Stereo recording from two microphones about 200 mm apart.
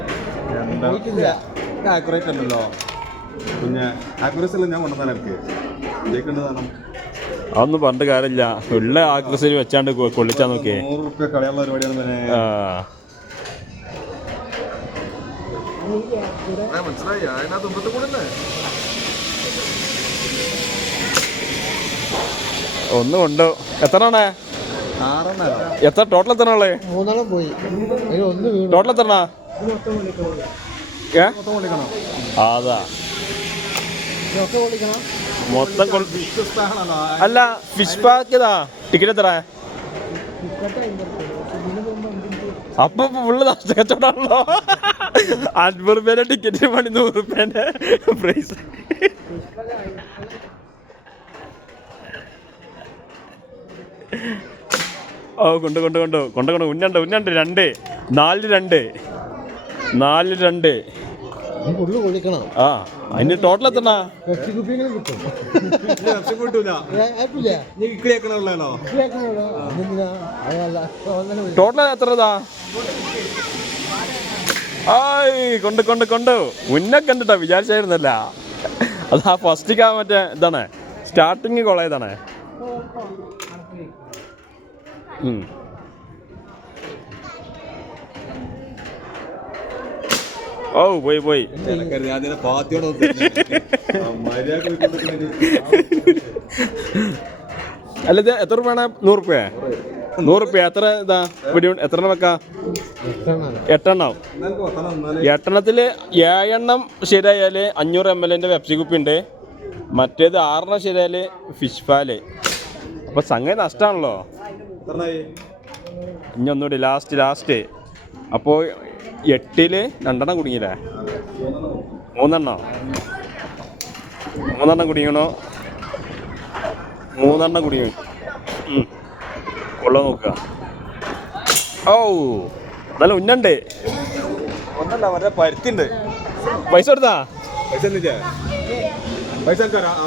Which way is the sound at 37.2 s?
15° left (ahead or behind).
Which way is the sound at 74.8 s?
15° left (ahead or behind).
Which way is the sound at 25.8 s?
20° left (ahead or behind).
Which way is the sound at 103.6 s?
20° left (ahead or behind).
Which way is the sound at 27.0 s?
30° left (ahead or behind).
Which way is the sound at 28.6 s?
20° left (ahead or behind).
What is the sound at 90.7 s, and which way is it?
Speech, 10° left (ahead or behind).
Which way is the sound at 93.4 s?
10° left (ahead or behind).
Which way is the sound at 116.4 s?
20° left (ahead or behind).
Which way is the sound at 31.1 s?
20° left (ahead or behind).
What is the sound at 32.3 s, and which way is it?
Speech, 25° left (ahead or behind).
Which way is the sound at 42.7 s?
20° left (ahead or behind).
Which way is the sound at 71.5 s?
15° left (ahead or behind).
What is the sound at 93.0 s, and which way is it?
Speech, 5° left (ahead or behind).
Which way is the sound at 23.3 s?
15° left (ahead or behind).